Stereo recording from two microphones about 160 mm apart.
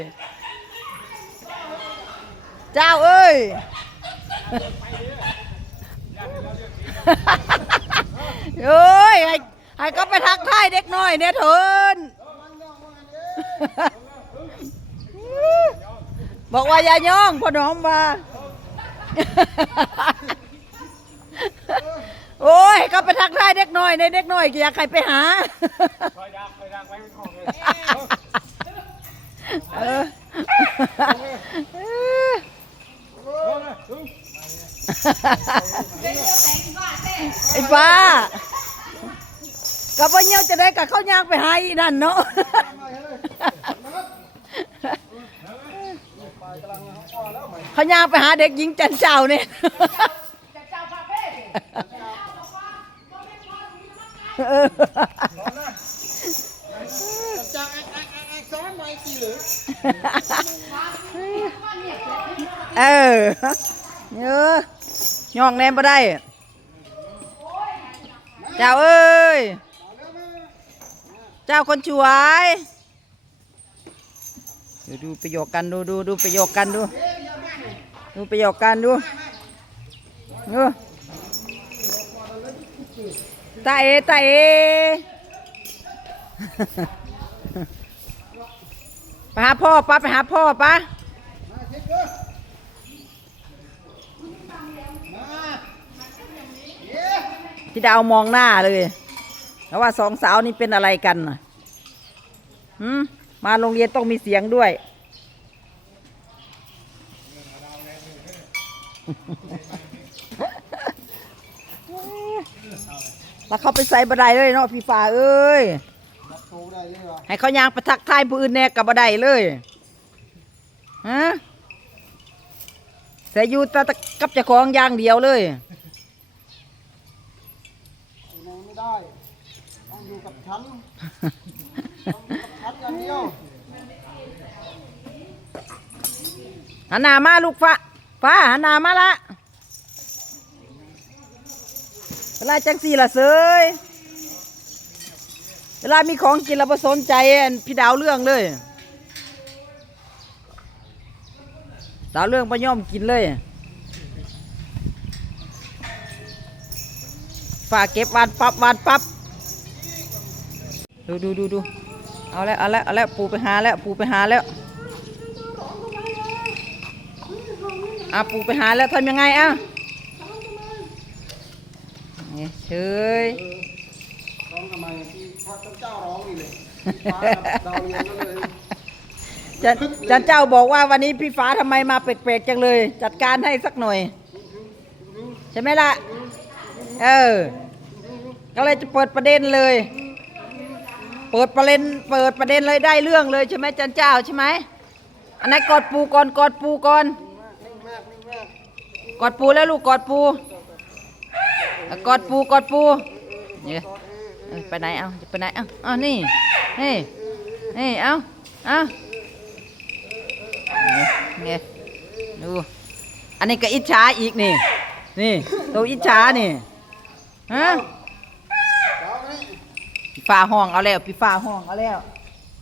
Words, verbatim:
เจ้าเอ้ยเอ้ยให้ให้ก็ไปทักทายเด็กน้อยเนี่ยเถินบอกว่าอย่าย่องพ่อน้องมาโอ้ยก็ไปทักทายเด็กน้อยในเด็กน้อยอยากใครไปหาคอยดักคอยดักไว้เป็นของเลยไอ้ป้ากับว่าเงี้ยจะได้กับข้าวยางไปหาอีนั่นเนาะข้าวยางไปหาเด็กหญิงจันเจ้าเนี่ยเออเยอะย่องแนมมาได้เจ้าเอ้ยเจ้าคนช่วยดูดูประโยคกันดูดูดูประโยคกันดูดูประโยคกันดูเออตาเอตาเอไปหาพ่อป้าไปหาพ่อป้าพี่ดาวมองหน้าเลยแล้วว่าสองสาวนี่เป็นอะไรกันน่ะหืมมาโรงเรียนต้องมีเสียงด้วยแล้วเขาไปใส่บันไดเลยเนาะพี่ฟ้าเอ้ยให้เขายางประทักทายผู้อื่นแน่กับบันไดเลยฮะเสียอยู่แต่กับเจ้าของยางเดียวเลยไม่ได้ต้องอยู่กับฉันต้องอยู่กับฉันอย่างเดียวหันหน้ามาลูกฟ้าฟ้าหันหน้ามาละเวลาจังสีละเสยเวลามีของกินเราไม่สนใจพี่ดาวเรื่องเลยดาวเรื่องไปย่อมกินเลยฝากเก็บวานปับวานปับดูดูดูดูเอาแล้วเอาแล้วเอาแล้วปูไปหาแล้วปูไปหาแล้วอ่ะปูไปหาแล้วทำยังไงอ่ะเฉยร้องทำไมที่พ่อเจ้าร้องนี่เลยดาวเรียนก็เลยจันเจ้าบอกว่าวันนี้พี่ฟ้าทำไมมาแปลกๆจังเลยจัดการให้สักหน่อยใช่ไหมล่ะเออก็เลยจะเปิดประเด็นเลยเปิดประเด็นเปิดประเด็นเลยได้เรื่องเลยใช่ไหมจันเจ้าใช่ไหมอันไหนกอดปูก่อนกอดปูก่อนกอดปูแล้วลูกกอดปูกอดปูกอดปูเนี่ยไปไหนเอาไปไหนเอาอ๋อนี่นี่นี่เอาเอาเนี่ยดูอันนี้ก็อิจฉาอีกนี่นี่ตัวอิจฉานี่ฮะพี่ฟ้าห้องเอาแล้วพี่ฟ้าห้องเอาแล้ว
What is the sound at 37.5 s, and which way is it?
Speech, 5° left (ahead or behind).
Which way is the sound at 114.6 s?
25° right (ahead or behind).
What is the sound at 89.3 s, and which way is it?
A man's voice, 5° left (ahead or behind).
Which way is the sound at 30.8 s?
10° left (ahead or behind).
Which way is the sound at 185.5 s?
Centre (ahead or behind).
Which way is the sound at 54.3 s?
15° left (ahead or behind).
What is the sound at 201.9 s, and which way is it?
A man's voice, 5° left (ahead or behind).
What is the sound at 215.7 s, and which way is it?
Speech, 10° left (ahead or behind).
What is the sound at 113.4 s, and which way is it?
Speech, 25° right (ahead or behind).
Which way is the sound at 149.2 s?
90° right.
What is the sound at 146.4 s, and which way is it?
Speech, centre (ahead or behind).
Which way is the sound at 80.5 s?
15° left (ahead or behind).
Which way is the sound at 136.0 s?
15° left (ahead or behind).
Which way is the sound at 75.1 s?
5° right (ahead or behind).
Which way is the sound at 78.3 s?
15° left (ahead or behind).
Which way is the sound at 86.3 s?
20° left (ahead or behind).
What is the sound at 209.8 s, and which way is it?
Insect, 5° right (ahead or behind).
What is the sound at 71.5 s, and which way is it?
Speech, centre (ahead or behind).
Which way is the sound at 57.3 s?
10° right (ahead or behind).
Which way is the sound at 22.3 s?
Centre (ahead or behind).